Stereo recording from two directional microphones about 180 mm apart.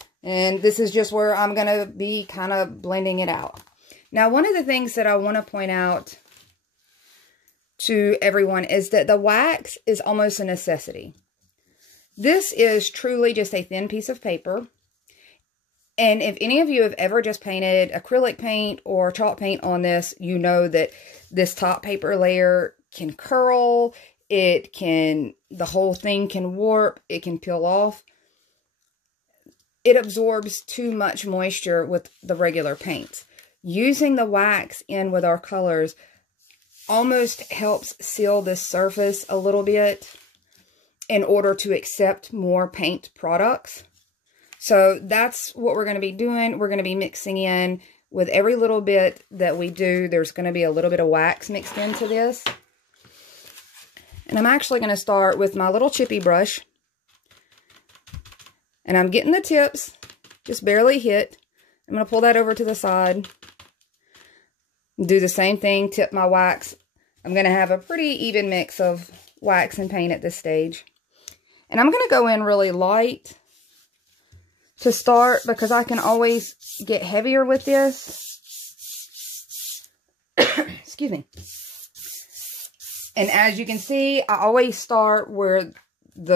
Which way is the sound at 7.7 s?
55° left (ahead or behind).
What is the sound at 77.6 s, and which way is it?
Speech, 10° right (ahead or behind).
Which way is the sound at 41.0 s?
45° left (ahead or behind).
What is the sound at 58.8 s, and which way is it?
Speech, 40° left (ahead or behind).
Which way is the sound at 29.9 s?
40° left (ahead or behind).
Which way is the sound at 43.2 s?
45° left (ahead or behind).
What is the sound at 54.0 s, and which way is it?
Speech, 50° left (ahead or behind).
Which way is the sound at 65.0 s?
40° left (ahead or behind).